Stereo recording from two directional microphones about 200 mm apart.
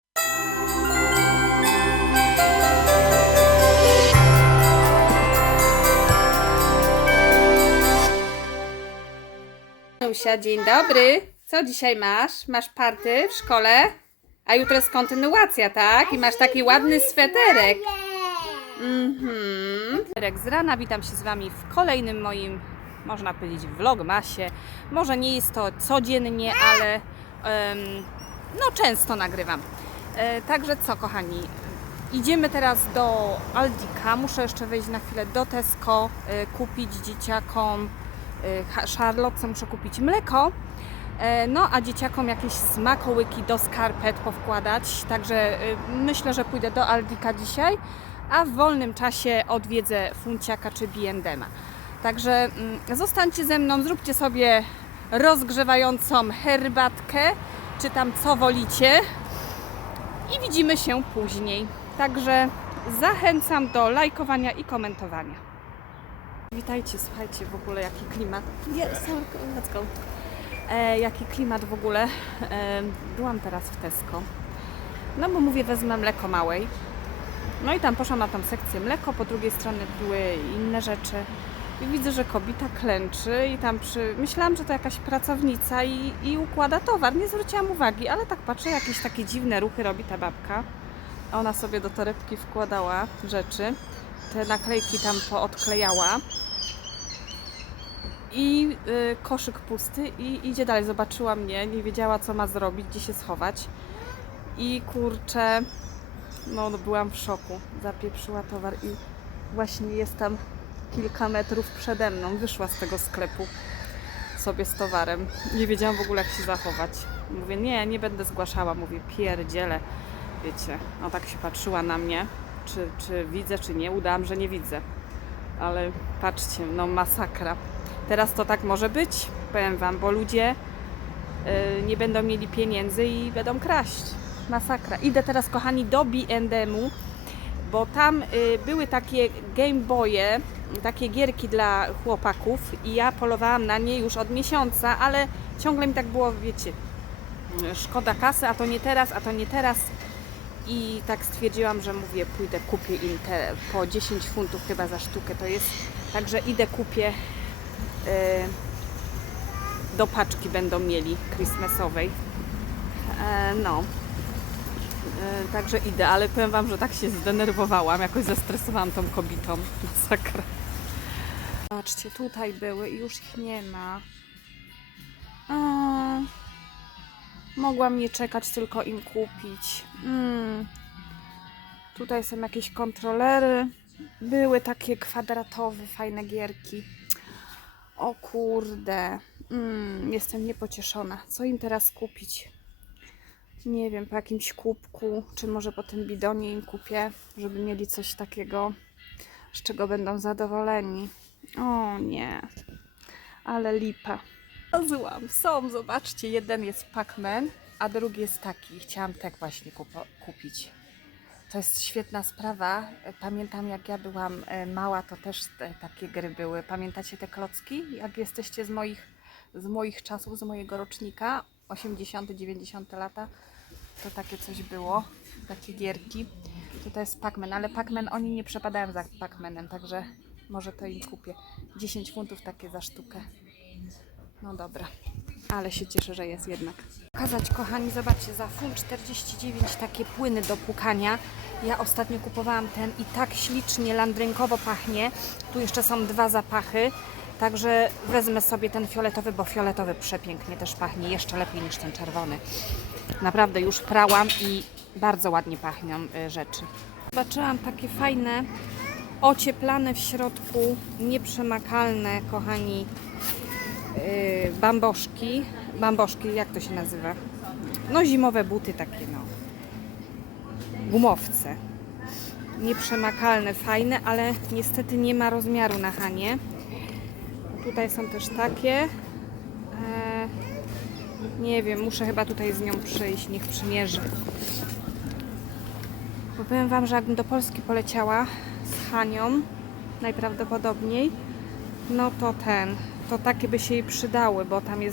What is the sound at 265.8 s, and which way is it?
Speech, 25° left (ahead or behind).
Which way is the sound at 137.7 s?
10° left (ahead or behind).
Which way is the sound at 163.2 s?
10° left (ahead or behind).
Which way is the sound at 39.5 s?
35° left (ahead or behind).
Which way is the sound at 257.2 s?
15° left (ahead or behind).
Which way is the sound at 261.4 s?
10° left (ahead or behind).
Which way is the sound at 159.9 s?
10° left (ahead or behind).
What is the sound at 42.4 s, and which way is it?
Speech, 35° left (ahead or behind).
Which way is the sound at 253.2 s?
10° left (ahead or behind).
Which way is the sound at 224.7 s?
5° right (ahead or behind).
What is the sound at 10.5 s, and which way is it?
A woman's voice, 15° left (ahead or behind).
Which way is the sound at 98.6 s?
5° left (ahead or behind).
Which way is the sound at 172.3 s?
15° left (ahead or behind).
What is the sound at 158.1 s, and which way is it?
Speech, centre (ahead or behind).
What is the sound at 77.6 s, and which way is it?
A woman's voice, 5° left (ahead or behind).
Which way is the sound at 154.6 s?
5° left (ahead or behind).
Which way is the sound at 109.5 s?
Centre (ahead or behind).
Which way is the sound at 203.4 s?
Centre (ahead or behind).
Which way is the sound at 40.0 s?
10° left (ahead or behind).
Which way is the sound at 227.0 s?
5° right (ahead or behind).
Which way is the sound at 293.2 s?
15° left (ahead or behind).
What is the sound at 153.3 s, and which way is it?
Speech, centre (ahead or behind).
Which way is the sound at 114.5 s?
5° left (ahead or behind).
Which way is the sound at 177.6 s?
15° left (ahead or behind).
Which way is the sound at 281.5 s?
5° left (ahead or behind).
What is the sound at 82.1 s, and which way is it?
Speech, 10° left (ahead or behind).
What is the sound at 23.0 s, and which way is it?
Speech, 10° left (ahead or behind).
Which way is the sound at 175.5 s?
20° left (ahead or behind).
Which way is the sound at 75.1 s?
10° left (ahead or behind).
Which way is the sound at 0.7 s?
Centre (ahead or behind).